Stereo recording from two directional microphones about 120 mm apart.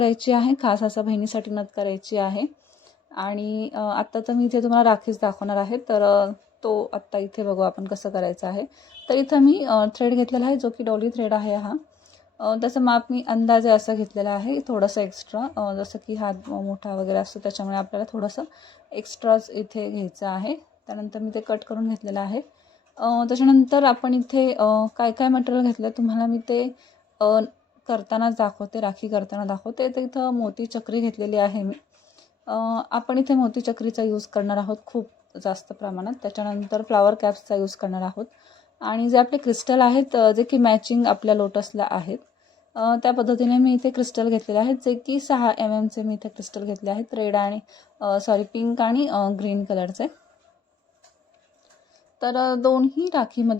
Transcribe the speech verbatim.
करायची आहे, खास असं बहिणीसाठी नथ करायची आहे. आणि आत्ता तर मी इथे तुम्हाला राखीच दाखवणार आहे, तर तो आत्ता इथे बघू आपण कसं करायचं आहे. तर इथं मी थ्रेड घेतलेला आहे, जो की डॉली थ्रेड आहे हा. त्याचं माप मी अंदाजे असं घेतलेलं आहे, थोडंसं एक्स्ट्रा, जसं की हात मोठा वगैरे असतो त्याच्यामुळे आपल्याला थोडंसं एक्स्ट्राच इथे घ्यायचं आहे. त्यानंतर मी ते कट करून घेतलेलं आहे. त्याच्यानंतर आपण इथे काय काय मटेरियल घेतलं तुम्हाला मी ते करतानाच दाखवते, राखी करताना दाखवते. तर इथं मोती चक्री घेतलेली आहे मी. आपण इथे मोती चक्रीचा यूज करणार आहोत खूप जास्त प्रमाणात. त्याच्यानंतर फ्लावर कॅप्सचा यूज करणार आहोत. आणि जे आपले क्रिस्टल आहेत जे की मॅचिंग आपल्या लोटसला आहेत, त्या पद्धतीने मी इथे क्रिस्टल घेतलेले आहेत, जे की सहा एम एमचे मी इथे क्रिस्टल घेतले आहेत, रेड आणि सॉरी पिंक आणि ग्रीन कलरचे. तर दोन्ही राखीमध्ये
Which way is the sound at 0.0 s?
45° left (ahead or behind).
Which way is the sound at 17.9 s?
35° left (ahead or behind).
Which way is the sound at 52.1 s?
35° left (ahead or behind).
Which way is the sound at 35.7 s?
30° left (ahead or behind).